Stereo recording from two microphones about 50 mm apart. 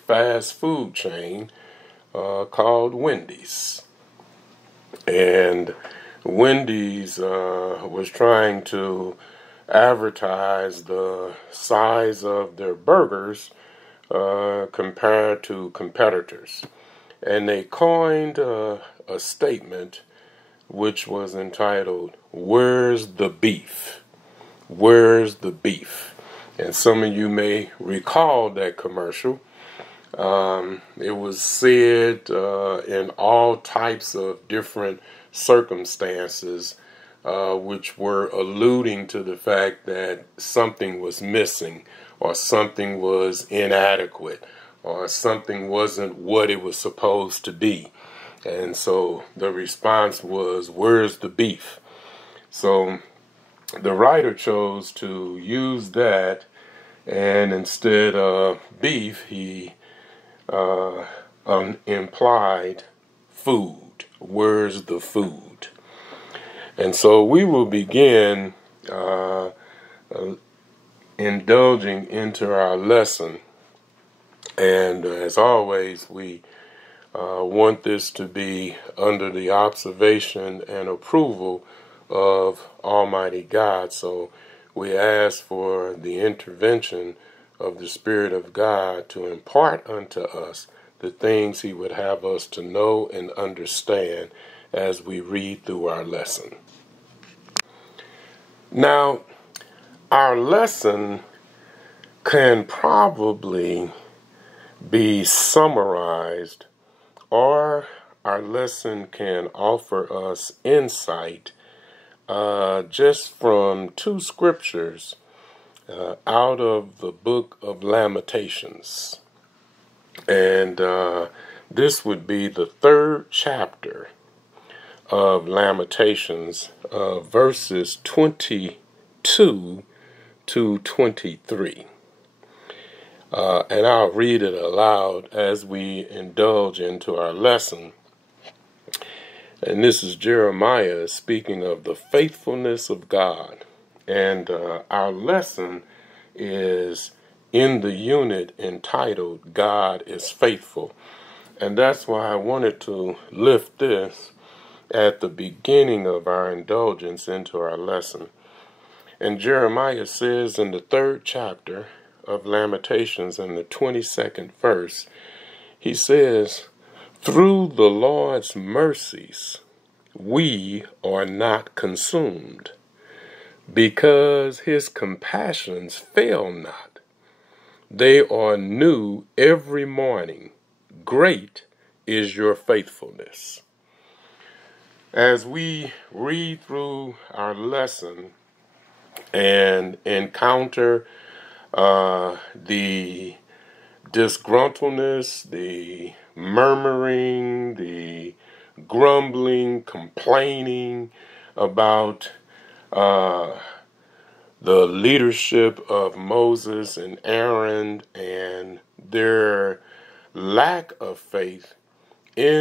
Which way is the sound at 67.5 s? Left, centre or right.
Centre.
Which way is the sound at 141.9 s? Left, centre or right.
Centre.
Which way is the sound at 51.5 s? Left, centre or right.
Centre.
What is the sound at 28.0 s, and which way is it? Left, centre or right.
Speech, centre.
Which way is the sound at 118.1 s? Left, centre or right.
Centre.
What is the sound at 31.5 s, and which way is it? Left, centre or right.
Speech, centre.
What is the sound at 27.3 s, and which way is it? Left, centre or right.
Speech, right.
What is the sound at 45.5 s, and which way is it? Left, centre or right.
Speech, centre.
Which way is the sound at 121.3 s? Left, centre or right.
Centre.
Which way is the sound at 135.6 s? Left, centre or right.
Centre.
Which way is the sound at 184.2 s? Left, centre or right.
Centre.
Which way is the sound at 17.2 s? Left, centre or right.
Centre.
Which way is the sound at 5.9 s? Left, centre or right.
Centre.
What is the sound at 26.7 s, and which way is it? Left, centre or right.
Speech, centre.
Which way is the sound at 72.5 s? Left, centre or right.
Centre.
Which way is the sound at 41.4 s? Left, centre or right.
Centre.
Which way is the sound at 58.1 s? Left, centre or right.
Centre.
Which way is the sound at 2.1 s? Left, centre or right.
Centre.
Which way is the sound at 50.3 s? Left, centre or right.
Centre.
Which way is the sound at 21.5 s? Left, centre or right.
Centre.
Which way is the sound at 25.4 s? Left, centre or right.
Centre.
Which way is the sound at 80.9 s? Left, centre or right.
Centre.